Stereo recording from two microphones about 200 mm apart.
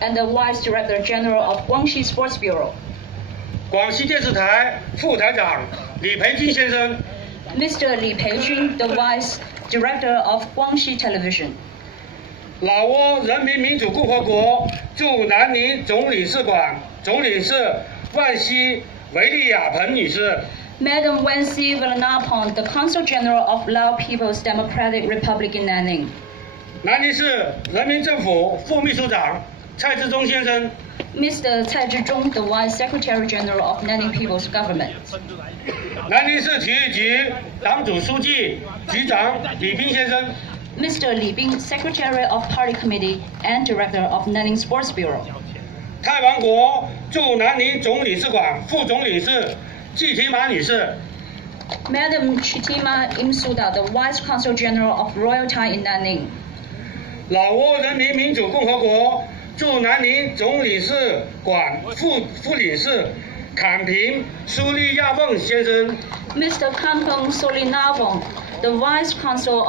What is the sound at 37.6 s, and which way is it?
A man's voice, 45° left (ahead or behind).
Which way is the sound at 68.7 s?
40° left (ahead or behind).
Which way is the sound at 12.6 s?
50° left (ahead or behind).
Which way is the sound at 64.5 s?
40° left (ahead or behind).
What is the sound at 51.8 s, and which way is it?
Speech, 50° left (ahead or behind).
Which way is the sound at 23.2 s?
45° left (ahead or behind).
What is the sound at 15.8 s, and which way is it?
A woman's voice, 50° left (ahead or behind).